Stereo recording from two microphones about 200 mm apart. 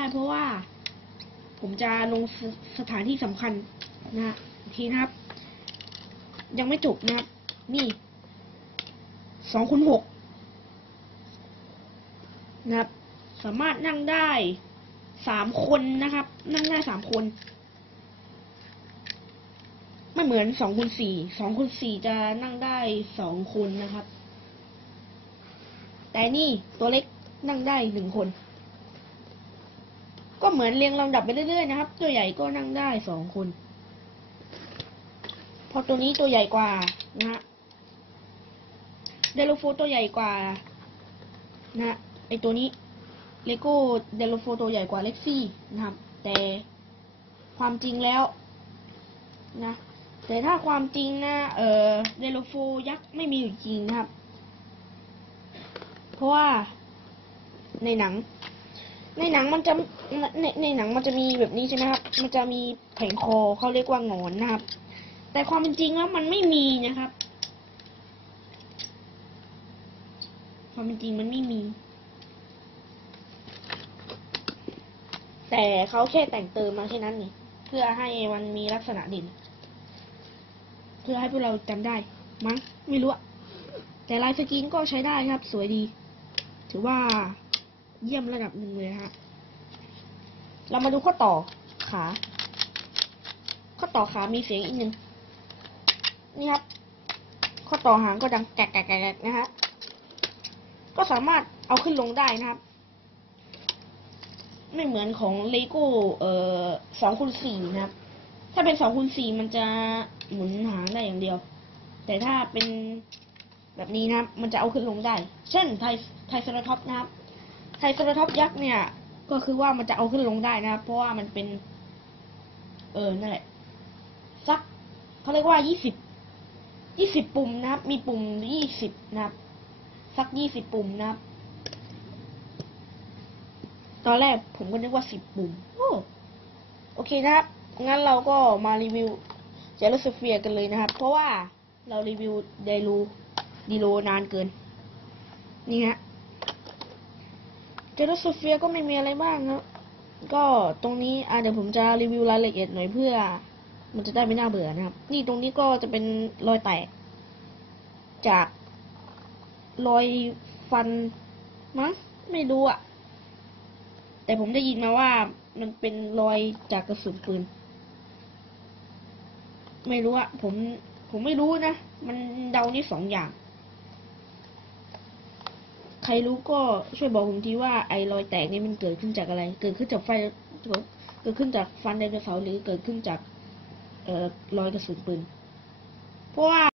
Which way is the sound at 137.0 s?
25° right (ahead or behind).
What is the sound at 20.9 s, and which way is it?
A woman's voice, 50° right (ahead or behind).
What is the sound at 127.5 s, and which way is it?
A woman's voice, 25° right (ahead or behind).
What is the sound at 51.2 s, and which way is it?
Child singing, 30° right (ahead or behind).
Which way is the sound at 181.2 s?
15° right (ahead or behind).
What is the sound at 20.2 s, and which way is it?
A woman's voice, 20° right (ahead or behind).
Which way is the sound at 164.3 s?
30° right (ahead or behind).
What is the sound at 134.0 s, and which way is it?
A woman's voice, 15° right (ahead or behind).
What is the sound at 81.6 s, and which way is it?
A woman's voice, 20° right (ahead or behind).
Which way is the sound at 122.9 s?
30° right (ahead or behind).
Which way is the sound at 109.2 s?
30° right (ahead or behind).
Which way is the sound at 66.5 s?
30° right (ahead or behind).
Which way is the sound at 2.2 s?
30° right (ahead or behind).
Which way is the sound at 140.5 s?
25° right (ahead or behind).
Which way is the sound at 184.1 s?
25° right (ahead or behind).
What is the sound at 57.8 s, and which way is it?
A woman's voice, 15° right (ahead or behind).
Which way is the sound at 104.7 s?
30° right (ahead or behind).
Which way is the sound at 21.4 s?
30° right (ahead or behind).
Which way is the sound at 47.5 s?
25° right (ahead or behind).